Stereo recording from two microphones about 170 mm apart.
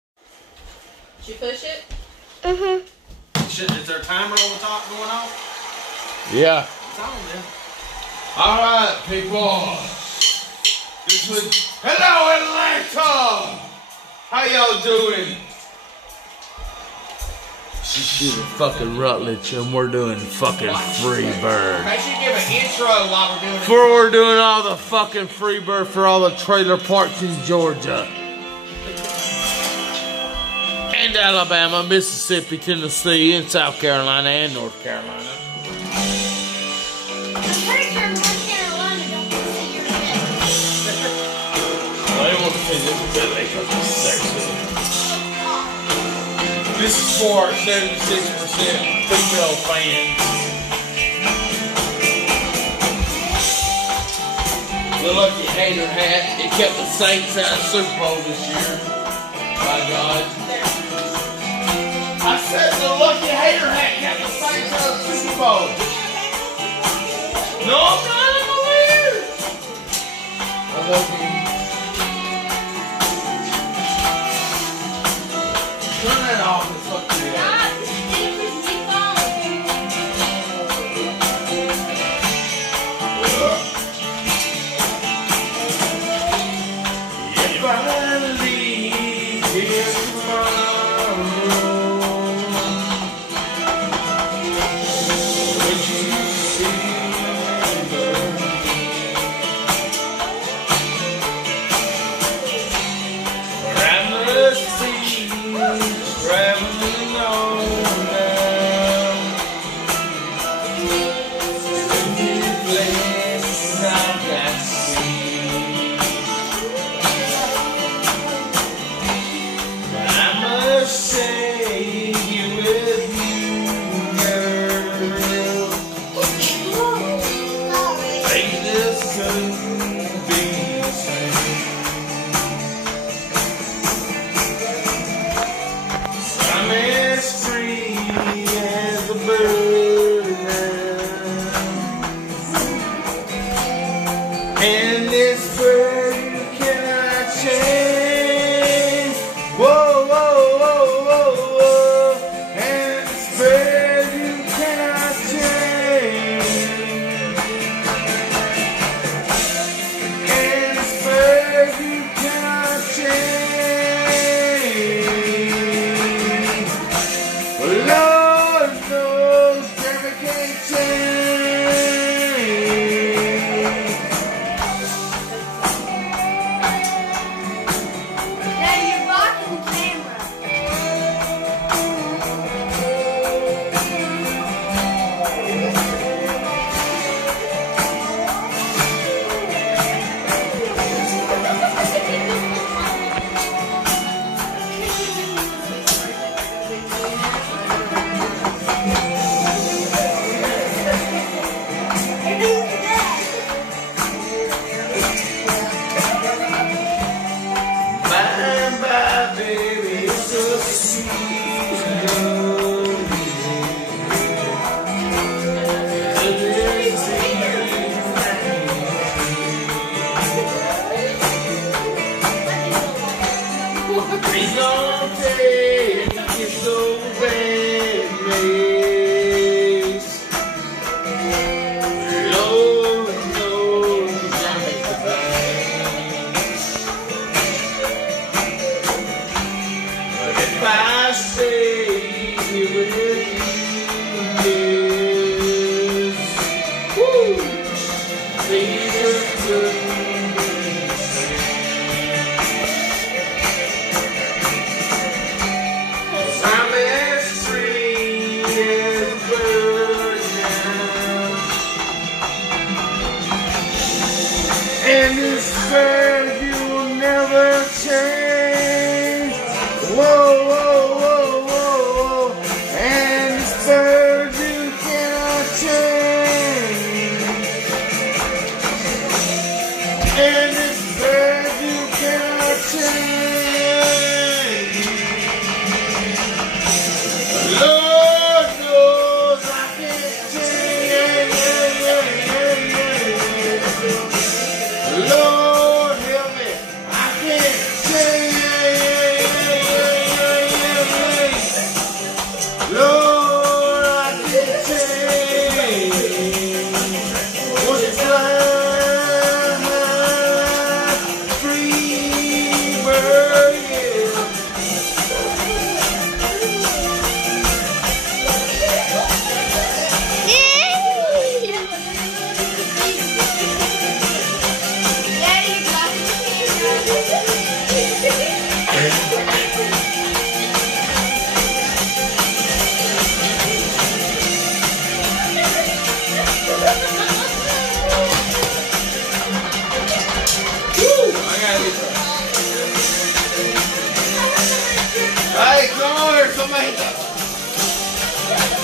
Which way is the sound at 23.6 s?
Centre (ahead or behind).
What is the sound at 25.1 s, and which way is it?
A man's voice, 20° right (ahead or behind).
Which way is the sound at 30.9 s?
Centre (ahead or behind).